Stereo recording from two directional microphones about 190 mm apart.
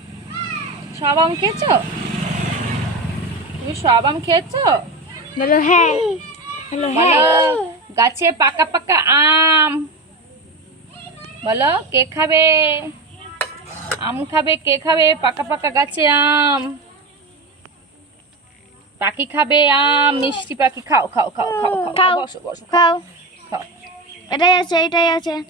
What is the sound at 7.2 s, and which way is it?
A woman's voice, 15° right (ahead or behind).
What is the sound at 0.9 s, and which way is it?
A woman's voice, 20° right (ahead or behind).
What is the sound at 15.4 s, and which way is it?
Speech, 15° right (ahead or behind).